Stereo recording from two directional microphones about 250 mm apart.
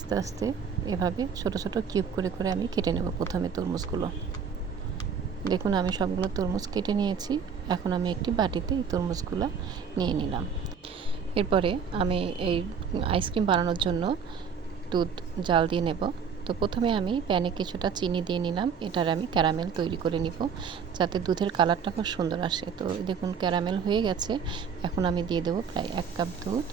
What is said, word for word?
আস্তে আস্তে এভাবে ছোট ছোট কিউব করে করে আমি কেটে নেব প্রথমে তরমুজগুলো। দেখুন আমি সবগুলো তরমুজ কেটে নিয়েছি। এখন আমি একটি বাটিতে এই তরমুজগুলো নিয়ে নিলাম। এরপরে আমি এই আইসক্রিম বানানোর জন্য দুধ জাল দিয়ে নেব। তো প্রথমে আমি প্যানে কিছুটা চিনি দিয়ে নিলাম। এটার আমি ক্যারামেল তৈরি করে নিব যাতে দুধের কালারটা খুব সুন্দর আসে। তো দেখুন ক্যারামেল হয়ে গেছে। এখন আমি দিয়ে দেবো প্রায় এক কাপ দুধ।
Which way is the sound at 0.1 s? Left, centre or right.
Centre.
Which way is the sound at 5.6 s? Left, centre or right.
Centre.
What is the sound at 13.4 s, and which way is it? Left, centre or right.
Speech, centre.